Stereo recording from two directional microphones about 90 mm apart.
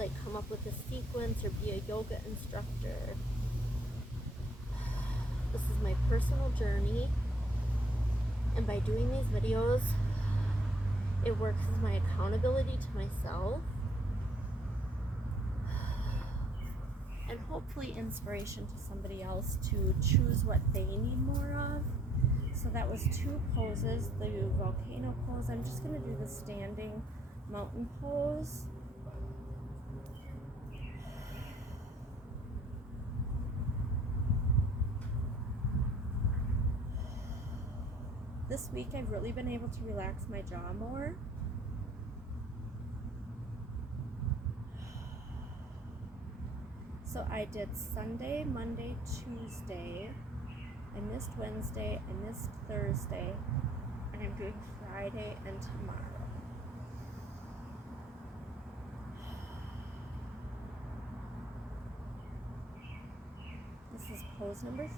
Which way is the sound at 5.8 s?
15° left (ahead or behind).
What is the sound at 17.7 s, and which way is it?
A woman's voice, 5° right (ahead or behind).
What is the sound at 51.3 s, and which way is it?
A woman's voice, 25° right (ahead or behind).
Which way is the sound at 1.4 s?
15° left (ahead or behind).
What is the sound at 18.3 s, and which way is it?
A woman's voice, 25° right (ahead or behind).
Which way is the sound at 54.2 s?
25° right (ahead or behind).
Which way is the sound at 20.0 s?
35° right (ahead or behind).